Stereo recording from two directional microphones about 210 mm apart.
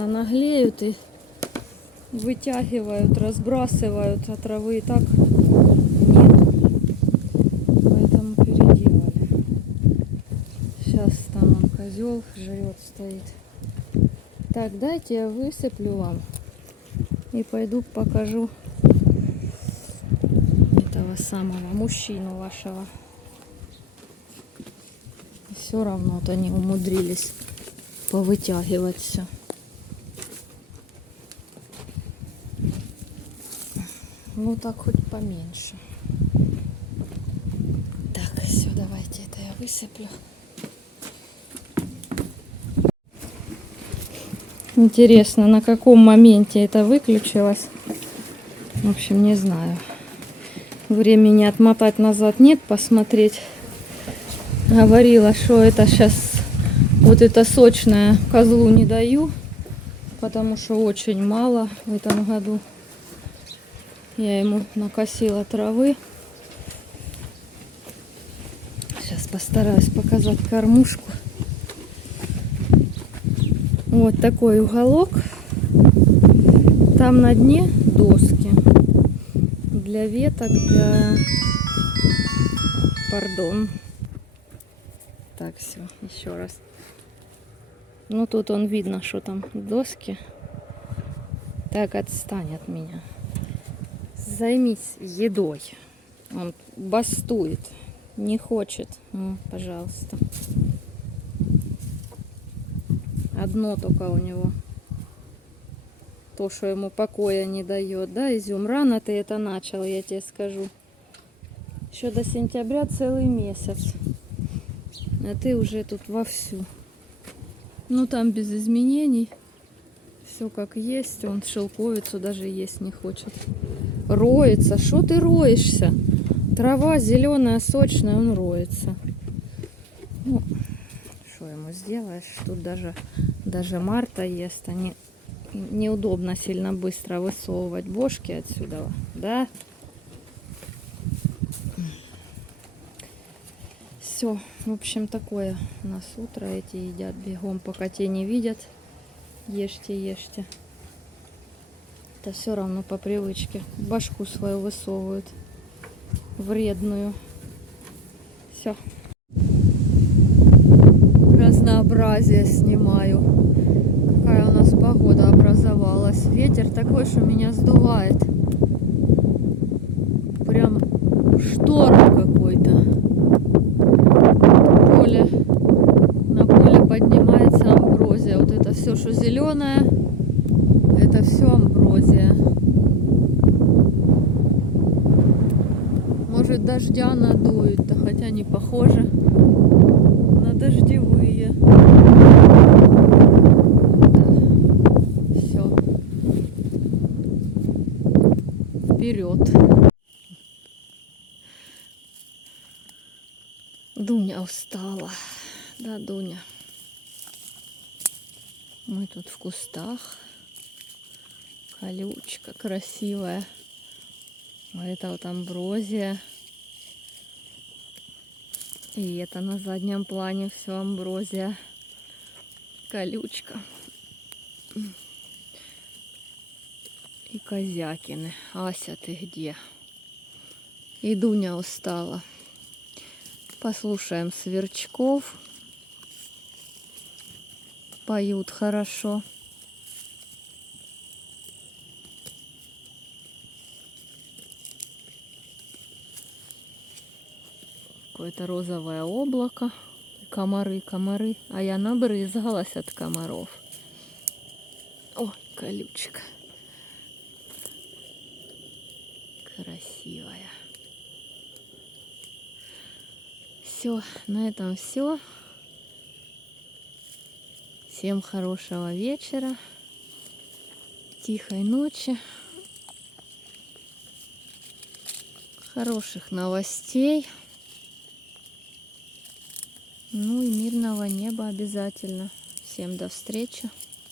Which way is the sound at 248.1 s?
5° left (ahead or behind).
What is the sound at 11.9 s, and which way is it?
Speech, 5° left (ahead or behind).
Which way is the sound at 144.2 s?
5° left (ahead or behind).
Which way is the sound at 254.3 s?
50° right (ahead or behind).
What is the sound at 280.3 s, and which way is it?
Speech, 5° left (ahead or behind).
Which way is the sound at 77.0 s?
5° left (ahead or behind).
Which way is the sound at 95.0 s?
10° left (ahead or behind).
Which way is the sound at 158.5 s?
5° left (ahead or behind).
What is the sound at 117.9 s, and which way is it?
Speech, centre (ahead or behind).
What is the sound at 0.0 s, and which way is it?
Speech, 25° left (ahead or behind).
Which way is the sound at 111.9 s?
10° right (ahead or behind).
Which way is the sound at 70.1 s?
5° left (ahead or behind).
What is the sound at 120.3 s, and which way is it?
Speech, 10° left (ahead or behind).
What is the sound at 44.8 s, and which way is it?
Speech, centre (ahead or behind).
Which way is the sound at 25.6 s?
20° left (ahead or behind).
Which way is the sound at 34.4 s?
15° left (ahead or behind).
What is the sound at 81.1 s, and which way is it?
Music, 20° left (ahead or behind).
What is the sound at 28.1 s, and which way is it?
Speech, 20° left (ahead or behind).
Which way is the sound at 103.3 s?
10° left (ahead or behind).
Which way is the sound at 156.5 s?
Centre (ahead or behind).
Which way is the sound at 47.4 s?
10° left (ahead or behind).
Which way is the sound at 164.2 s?
15° left (ahead or behind).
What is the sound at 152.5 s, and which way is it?
Speech, centre (ahead or behind).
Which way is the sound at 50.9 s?
5° left (ahead or behind).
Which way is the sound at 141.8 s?
45° left (ahead or behind).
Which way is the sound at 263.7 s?
Centre (ahead or behind).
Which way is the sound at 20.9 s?
35° left (ahead or behind).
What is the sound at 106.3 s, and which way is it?
Speech, 15° left (ahead or behind).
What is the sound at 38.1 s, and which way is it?
Whispering, 30° left (ahead or behind).